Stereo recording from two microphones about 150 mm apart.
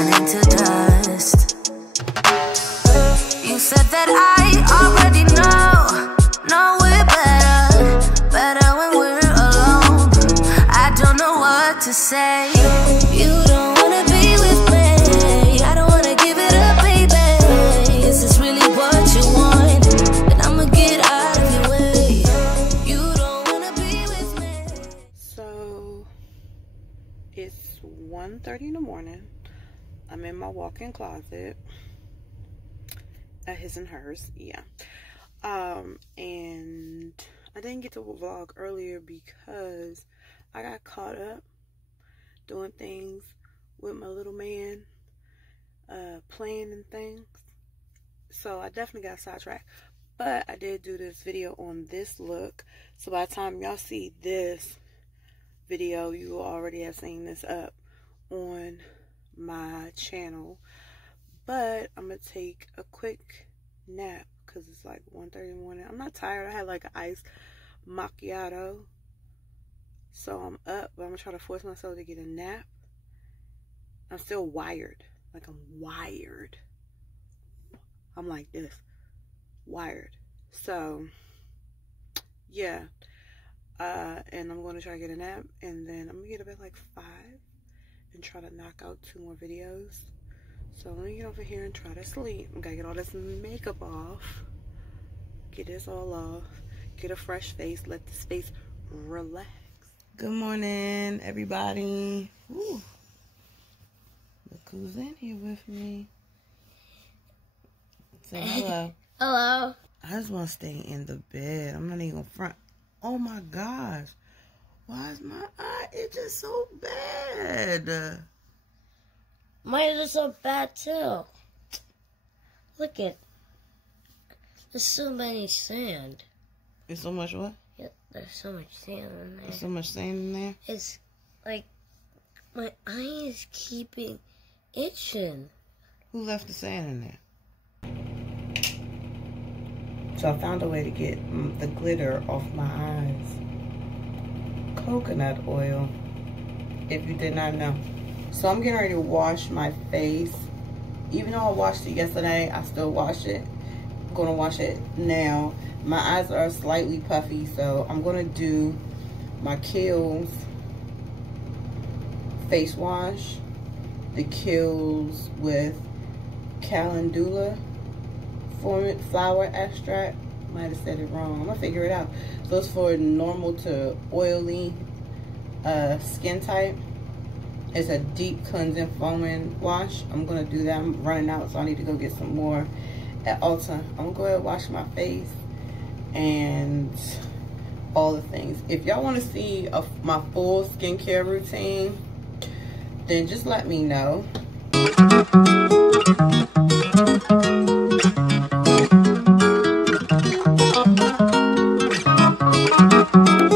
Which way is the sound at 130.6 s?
20° right (ahead or behind).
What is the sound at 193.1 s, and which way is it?
Speech, 5° right (ahead or behind).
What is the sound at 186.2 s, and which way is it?
Speech, 10° right (ahead or behind).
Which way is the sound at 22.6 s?
Centre (ahead or behind).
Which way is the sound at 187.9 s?
5° right (ahead or behind).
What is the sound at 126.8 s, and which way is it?
Speech, centre (ahead or behind).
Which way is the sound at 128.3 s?
40° right (ahead or behind).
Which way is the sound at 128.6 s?
55° right (ahead or behind).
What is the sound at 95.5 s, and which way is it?
Speech, 10° right (ahead or behind).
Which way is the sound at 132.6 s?
30° right (ahead or behind).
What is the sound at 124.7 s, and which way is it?
Speech, 45° right (ahead or behind).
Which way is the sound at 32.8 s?
10° right (ahead or behind).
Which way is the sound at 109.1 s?
30° right (ahead or behind).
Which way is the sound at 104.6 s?
10° right (ahead or behind).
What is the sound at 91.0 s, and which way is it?
Speech, 10° right (ahead or behind).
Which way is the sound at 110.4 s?
20° right (ahead or behind).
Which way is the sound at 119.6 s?
45° right (ahead or behind).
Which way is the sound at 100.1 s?
20° right (ahead or behind).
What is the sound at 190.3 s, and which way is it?
Speech, 30° left (ahead or behind).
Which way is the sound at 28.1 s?
5° right (ahead or behind).